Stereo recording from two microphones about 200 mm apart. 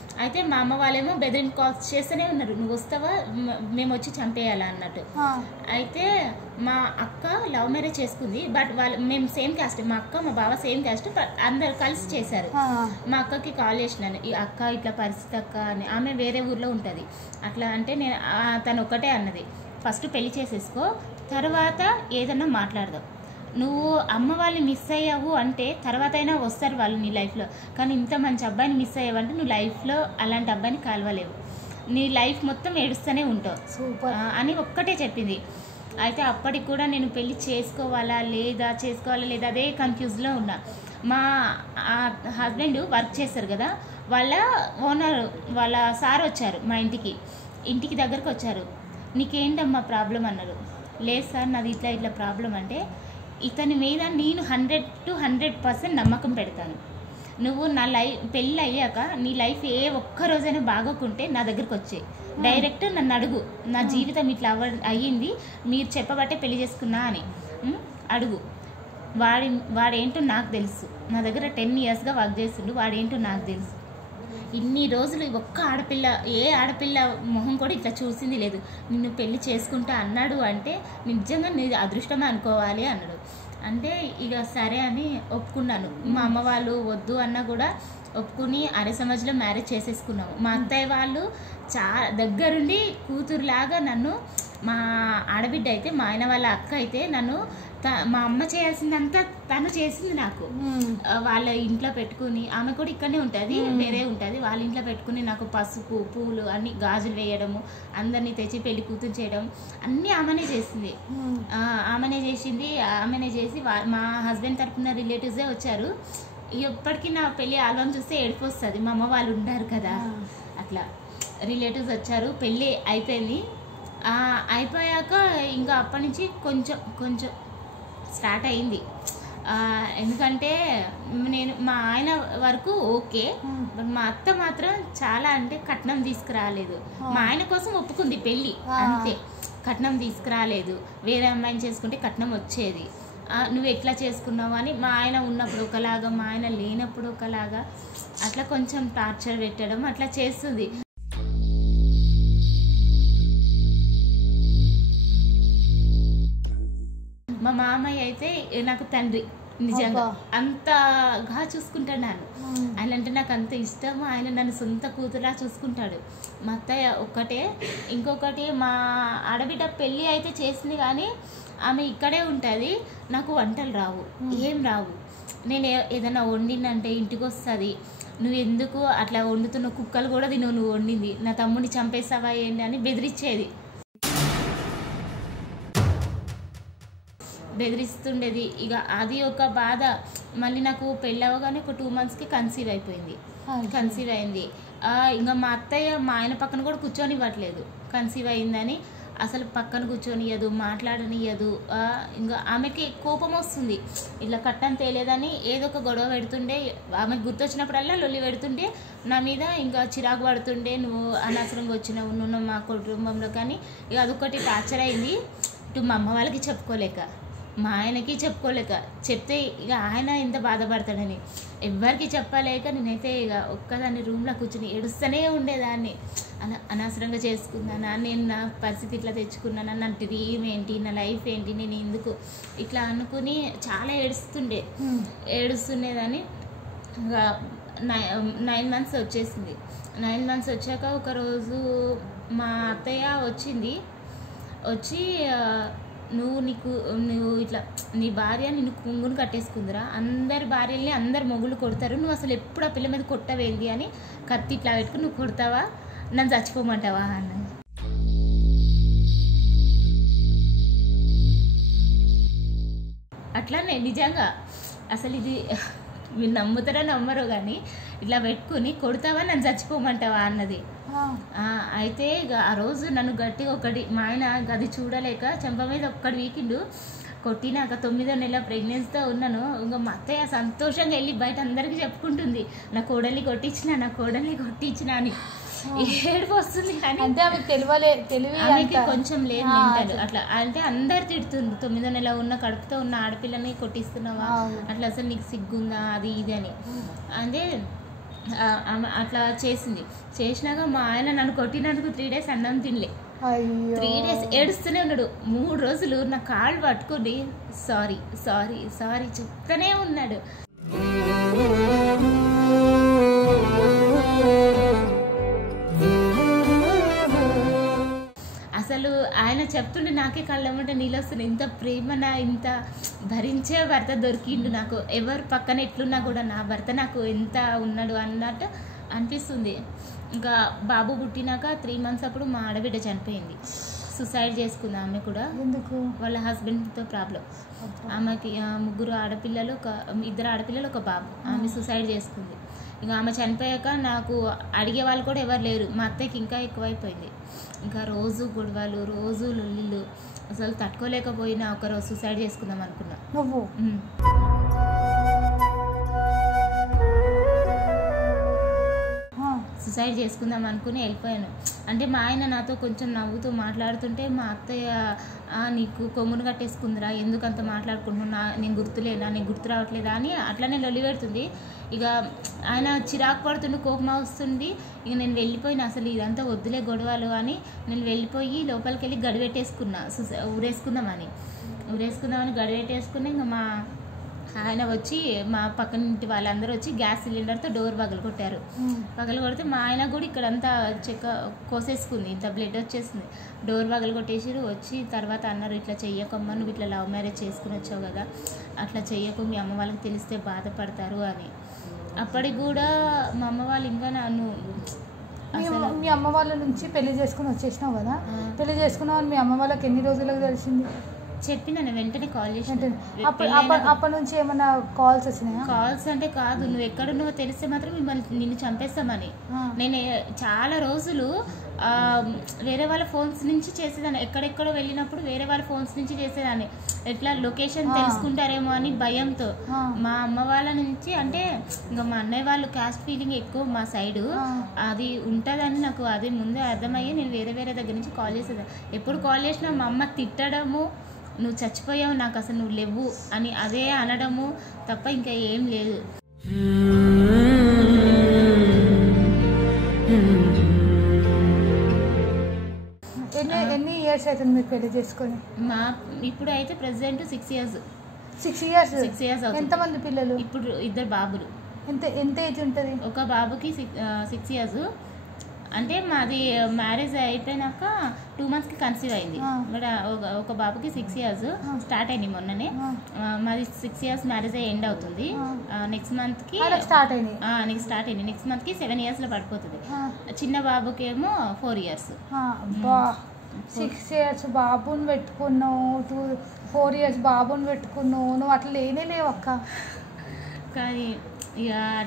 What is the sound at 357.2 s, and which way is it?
Music, centre (ahead or behind).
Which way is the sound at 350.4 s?
45° left (ahead or behind).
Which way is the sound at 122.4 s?
40° left (ahead or behind).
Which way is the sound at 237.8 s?
55° left (ahead or behind).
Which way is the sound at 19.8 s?
40° left (ahead or behind).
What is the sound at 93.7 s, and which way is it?
A woman's voice, 55° left (ahead or behind).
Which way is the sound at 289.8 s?
45° left (ahead or behind).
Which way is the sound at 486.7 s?
20° right (ahead or behind).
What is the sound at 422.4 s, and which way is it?
A woman's voice, 45° left (ahead or behind).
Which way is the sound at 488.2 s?
20° right (ahead or behind).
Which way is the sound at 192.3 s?
45° left (ahead or behind).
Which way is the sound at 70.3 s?
40° left (ahead or behind).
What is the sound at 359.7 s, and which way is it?
A woman's voice, 45° left (ahead or behind).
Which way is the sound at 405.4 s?
15° right (ahead or behind).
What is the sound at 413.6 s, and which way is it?
A woman's voice, 15° right (ahead or behind).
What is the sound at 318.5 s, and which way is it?
A woman's voice, 50° left (ahead or behind).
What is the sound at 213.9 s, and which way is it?
A woman's voice, 45° left (ahead or behind).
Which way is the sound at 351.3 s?
45° left (ahead or behind).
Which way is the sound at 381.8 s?
50° left (ahead or behind).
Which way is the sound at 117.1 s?
40° left (ahead or behind).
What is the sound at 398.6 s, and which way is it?
A woman's voice, 45° left (ahead or behind).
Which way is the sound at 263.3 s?
45° left (ahead or behind).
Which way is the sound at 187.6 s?
45° left (ahead or behind).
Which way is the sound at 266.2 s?
50° left (ahead or behind).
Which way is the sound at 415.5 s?
45° left (ahead or behind).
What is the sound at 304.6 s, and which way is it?
A woman's voice, 50° left (ahead or behind).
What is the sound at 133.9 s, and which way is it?
A woman's voice, 40° left (ahead or behind).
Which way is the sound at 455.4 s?
50° left (ahead or behind).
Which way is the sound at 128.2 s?
40° left (ahead or behind).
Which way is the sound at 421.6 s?
45° left (ahead or behind).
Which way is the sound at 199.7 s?
45° left (ahead or behind).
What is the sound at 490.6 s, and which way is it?
A woman's voice, 40° left (ahead or behind).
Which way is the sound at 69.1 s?
40° left (ahead or behind).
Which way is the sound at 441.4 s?
45° left (ahead or behind).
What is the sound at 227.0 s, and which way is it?
A woman's voice, 45° left (ahead or behind).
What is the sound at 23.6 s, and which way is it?
A woman's voice, 40° left (ahead or behind).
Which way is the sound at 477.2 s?
40° left (ahead or behind).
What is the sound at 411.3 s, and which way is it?
A woman's voice, 45° left (ahead or behind).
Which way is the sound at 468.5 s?
40° left (ahead or behind).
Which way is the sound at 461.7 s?
15° right (ahead or behind).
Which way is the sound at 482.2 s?
20° right (ahead or behind).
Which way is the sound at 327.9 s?
50° left (ahead or behind).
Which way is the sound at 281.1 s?
45° left (ahead or behind).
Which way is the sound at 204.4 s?
45° left (ahead or behind).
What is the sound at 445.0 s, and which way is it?
A woman's voice, 45° left (ahead or behind).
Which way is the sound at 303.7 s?
45° left (ahead or behind).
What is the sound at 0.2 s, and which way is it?
A woman's voice, 55° left (ahead or behind).